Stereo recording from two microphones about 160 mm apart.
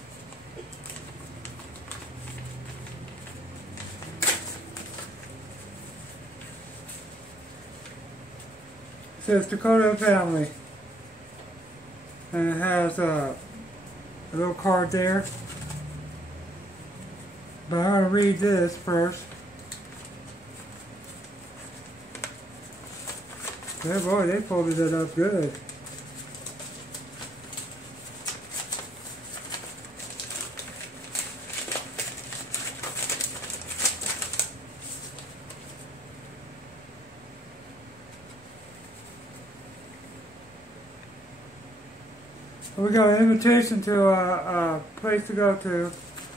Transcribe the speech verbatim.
It says Dakota family, and it has a, a little card there, but I'm going to read this first. Yeah, boy, they folded it up good. We got an invitation to a, a place to go to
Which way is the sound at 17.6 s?
25° left (ahead or behind).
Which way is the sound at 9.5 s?
10° left (ahead or behind).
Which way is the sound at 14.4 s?
20° left (ahead or behind).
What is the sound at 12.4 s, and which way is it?
Speech, 10° left (ahead or behind).